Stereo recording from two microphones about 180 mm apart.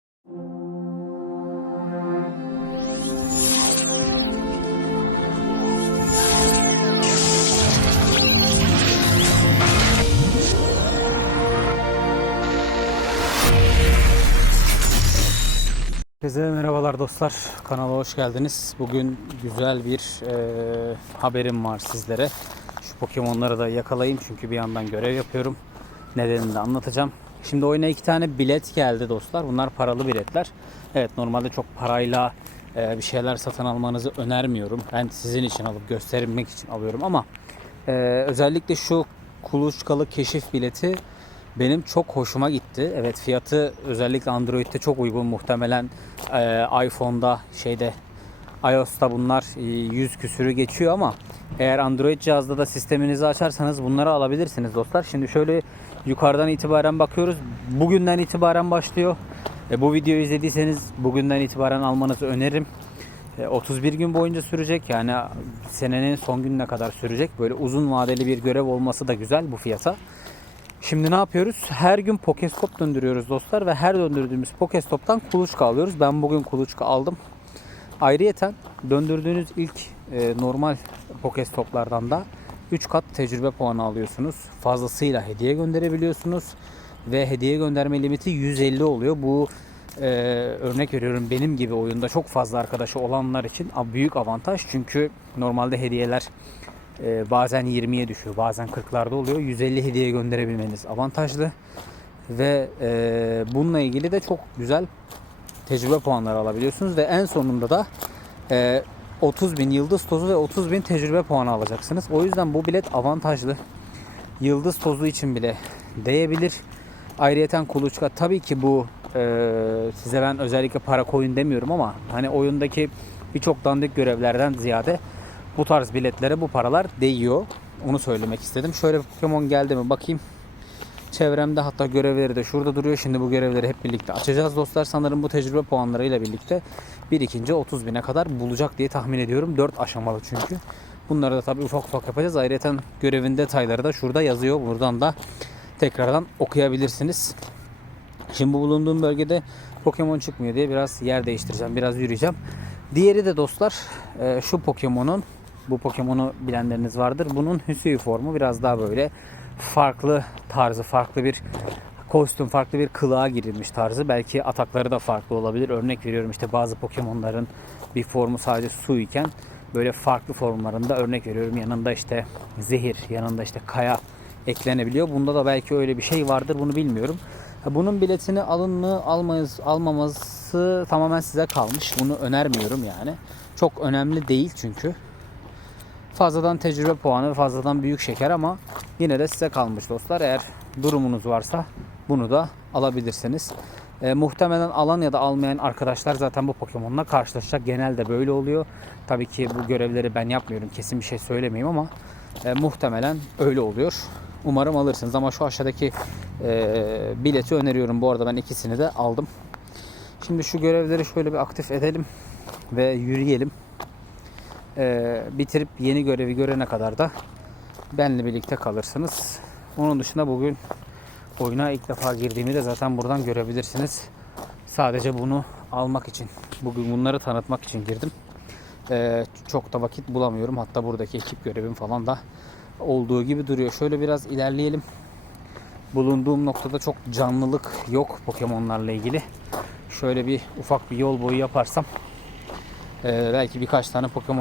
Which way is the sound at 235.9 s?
15° left (ahead or behind).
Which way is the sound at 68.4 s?
15° left (ahead or behind).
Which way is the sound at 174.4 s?
20° left (ahead or behind).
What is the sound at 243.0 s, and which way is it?
Speech, 20° left (ahead or behind).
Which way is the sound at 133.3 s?
20° left (ahead or behind).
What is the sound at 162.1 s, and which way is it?
Speech, 10° left (ahead or behind).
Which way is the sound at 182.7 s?
20° left (ahead or behind).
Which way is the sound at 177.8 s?
15° left (ahead or behind).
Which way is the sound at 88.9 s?
15° left (ahead or behind).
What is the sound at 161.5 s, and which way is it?
Speech, 35° left (ahead or behind).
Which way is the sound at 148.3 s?
20° left (ahead or behind).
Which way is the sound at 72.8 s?
10° left (ahead or behind).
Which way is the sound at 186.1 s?
20° left (ahead or behind).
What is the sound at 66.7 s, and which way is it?
Speech, 10° left (ahead or behind).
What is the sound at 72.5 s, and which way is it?
Speech, 25° left (ahead or behind).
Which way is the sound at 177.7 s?
15° left (ahead or behind).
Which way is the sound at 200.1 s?
15° left (ahead or behind).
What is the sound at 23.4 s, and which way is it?
Speech, 15° left (ahead or behind).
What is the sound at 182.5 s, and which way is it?
Speech, 35° left (ahead or behind).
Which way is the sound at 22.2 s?
20° left (ahead or behind).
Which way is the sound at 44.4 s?
15° left (ahead or behind).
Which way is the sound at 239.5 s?
25° left (ahead or behind).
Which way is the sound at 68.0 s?
25° left (ahead or behind).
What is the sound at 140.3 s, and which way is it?
Speech, 20° left (ahead or behind).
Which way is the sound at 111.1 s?
15° left (ahead or behind).